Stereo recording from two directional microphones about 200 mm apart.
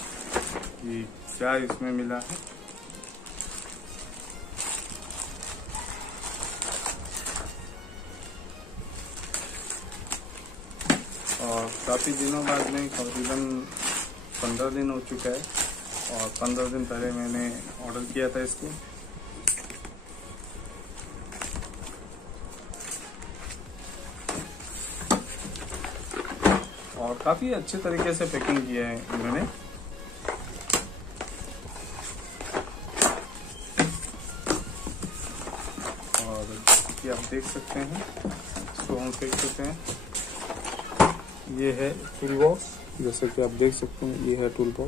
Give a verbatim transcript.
ये चाय इसमें मिला है। और काफ़ी दिनों बाद में तकरीबन पंद्रह दिन हो चुका है, और पंद्रह दिन पहले मैंने ऑर्डर किया था इसको। और काफ़ी अच्छे तरीके से पैकिंग किया है इन्होंने। और ये आप देख सकते हैं, इसको हम फेंक सकते हैं। ये है टूल बॉक्स, जैसे कि आप देख सकते हैं, ये है टूल बॉक्स।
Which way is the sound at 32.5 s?
10° right (ahead or behind).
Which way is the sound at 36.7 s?
5° right (ahead or behind).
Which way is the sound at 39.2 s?
Centre (ahead or behind).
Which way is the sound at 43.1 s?
20° left (ahead or behind).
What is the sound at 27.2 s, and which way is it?
Speech, 5° right (ahead or behind).